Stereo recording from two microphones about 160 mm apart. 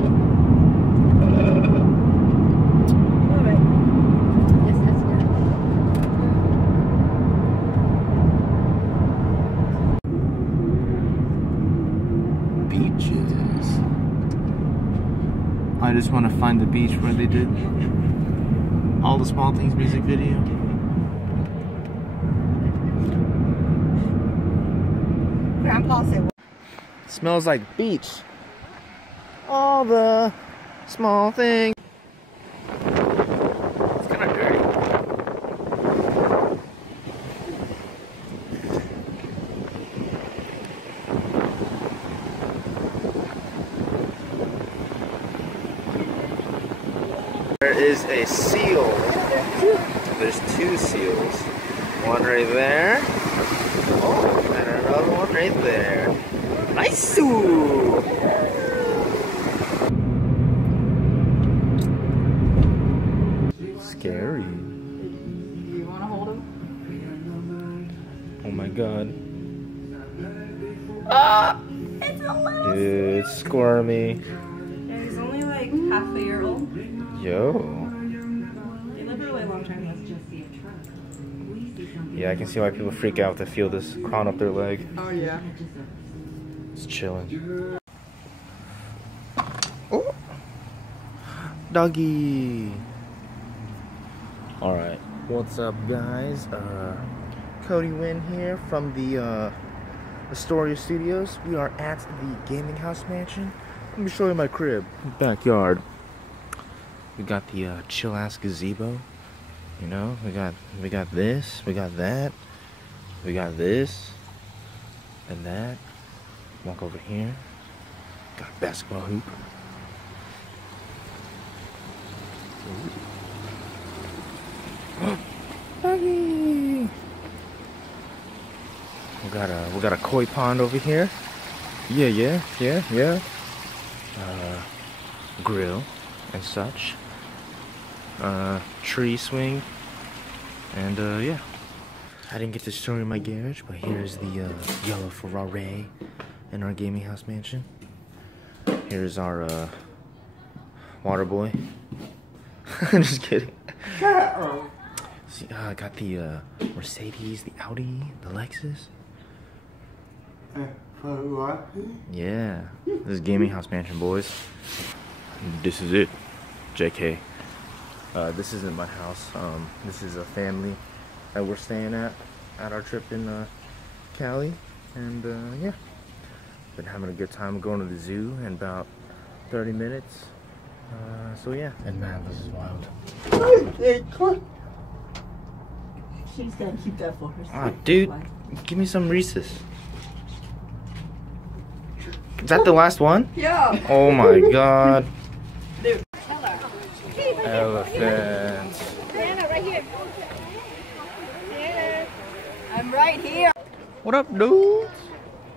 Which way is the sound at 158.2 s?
Centre (ahead or behind).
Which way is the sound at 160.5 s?
15° right (ahead or behind).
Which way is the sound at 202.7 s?
65° left (ahead or behind).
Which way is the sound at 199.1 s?
60° right (ahead or behind).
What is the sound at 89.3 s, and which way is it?
Mechanisms, 25° right (ahead or behind).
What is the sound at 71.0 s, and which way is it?
Speech, 10° left (ahead or behind).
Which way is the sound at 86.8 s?
5° left (ahead or behind).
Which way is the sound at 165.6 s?
Centre (ahead or behind).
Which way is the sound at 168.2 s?
25° left (ahead or behind).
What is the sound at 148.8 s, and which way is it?
Speech, centre (ahead or behind).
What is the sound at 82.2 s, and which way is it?
Speech, 5° left (ahead or behind).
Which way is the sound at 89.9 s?
5° right (ahead or behind).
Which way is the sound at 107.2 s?
Centre (ahead or behind).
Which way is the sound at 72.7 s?
Centre (ahead or behind).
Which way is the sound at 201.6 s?
50° right (ahead or behind).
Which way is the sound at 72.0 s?
20° left (ahead or behind).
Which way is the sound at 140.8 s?
Centre (ahead or behind).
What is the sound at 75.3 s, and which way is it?
Music, 45° left (ahead or behind).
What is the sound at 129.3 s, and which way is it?
Speech, 5° left (ahead or behind).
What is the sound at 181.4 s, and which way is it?
Speech, 15° left (ahead or behind).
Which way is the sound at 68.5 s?
10° left (ahead or behind).